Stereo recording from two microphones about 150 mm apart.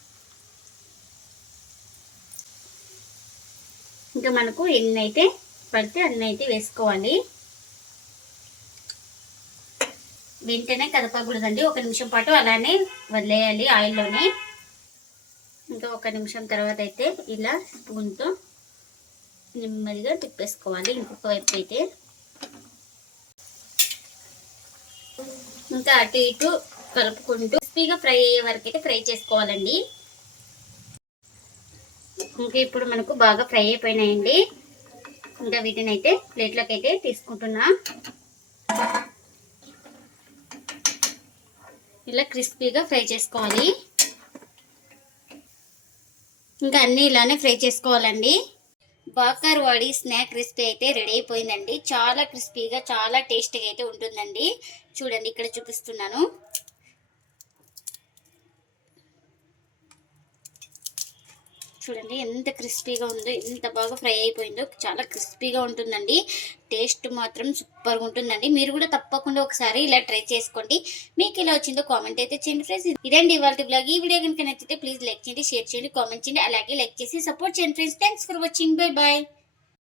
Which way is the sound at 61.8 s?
45° left (ahead or behind).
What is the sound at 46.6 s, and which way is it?
A woman's voice, 65° left (ahead or behind).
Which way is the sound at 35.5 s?
80° left.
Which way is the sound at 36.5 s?
70° left (ahead or behind).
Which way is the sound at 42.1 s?
80° left.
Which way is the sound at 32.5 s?
60° left (ahead or behind).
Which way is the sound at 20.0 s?
90° left.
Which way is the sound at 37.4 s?
80° left.